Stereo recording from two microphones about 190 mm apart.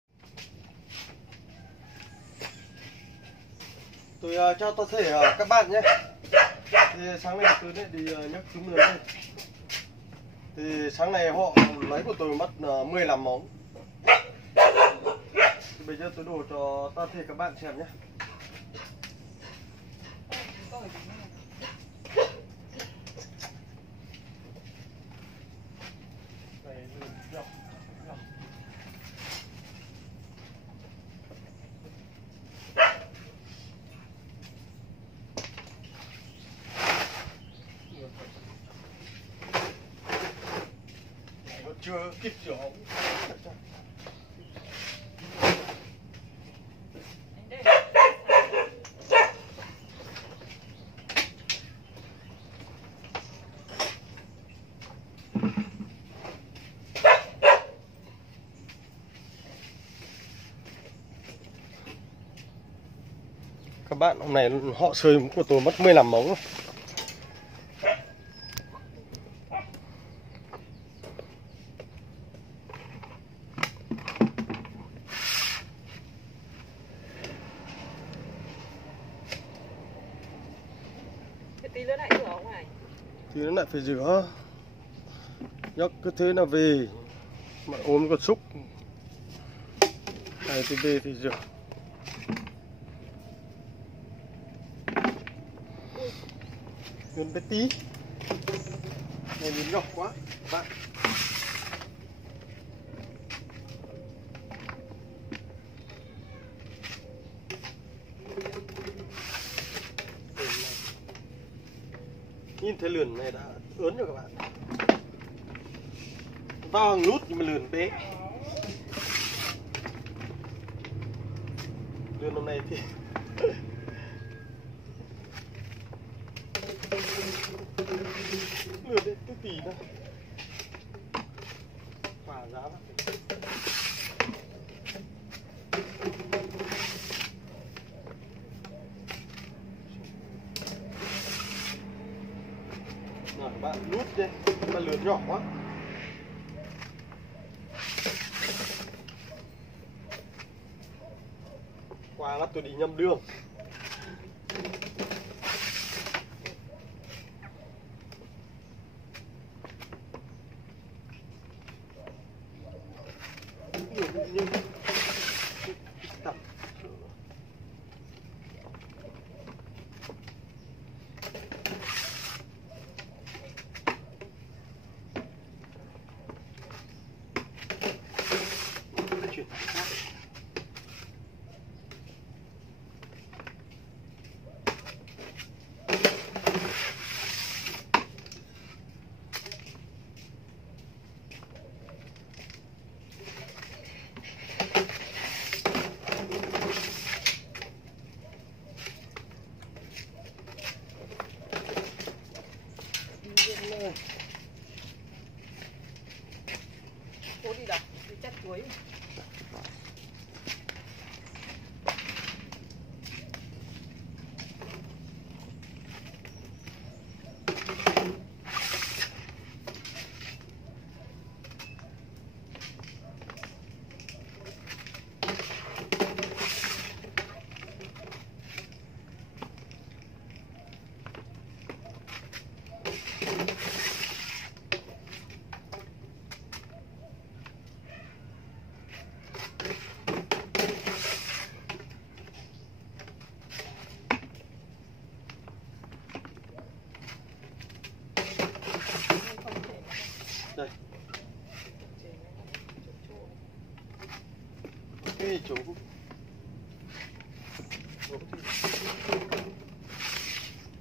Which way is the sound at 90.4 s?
5° left (ahead or behind).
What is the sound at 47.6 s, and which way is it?
Chicken, 60° left (ahead or behind).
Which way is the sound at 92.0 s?
Centre (ahead or behind).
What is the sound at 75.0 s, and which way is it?
Rub, 10° left (ahead or behind).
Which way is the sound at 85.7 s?
20° left (ahead or behind).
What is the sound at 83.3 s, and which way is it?
Speech, 20° left (ahead or behind).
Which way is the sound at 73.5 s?
5° left (ahead or behind).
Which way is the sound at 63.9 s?
5° left (ahead or behind).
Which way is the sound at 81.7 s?
Centre (ahead or behind).